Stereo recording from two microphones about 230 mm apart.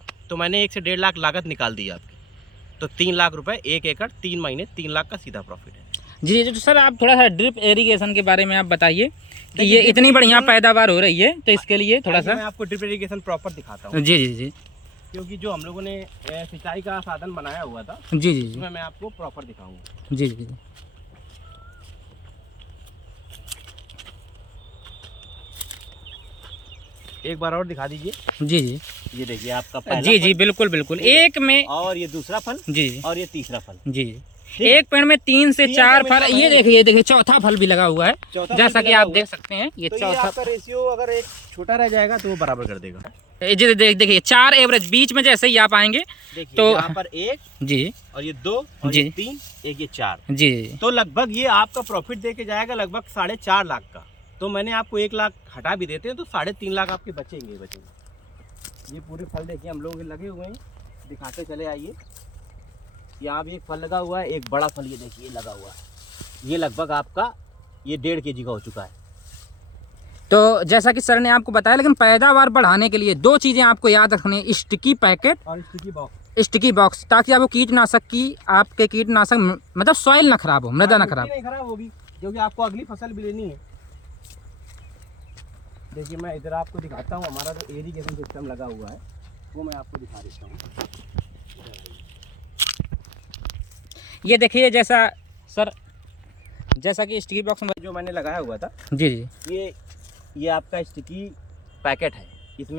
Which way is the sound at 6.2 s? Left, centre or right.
Centre.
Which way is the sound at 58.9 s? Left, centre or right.
Centre.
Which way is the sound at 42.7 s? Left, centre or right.
Centre.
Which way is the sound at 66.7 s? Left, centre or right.
Centre.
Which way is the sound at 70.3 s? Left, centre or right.
Centre.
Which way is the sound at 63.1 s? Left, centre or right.
Centre.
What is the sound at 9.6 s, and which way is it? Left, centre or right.
Speech, centre.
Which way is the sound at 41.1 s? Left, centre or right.
Right.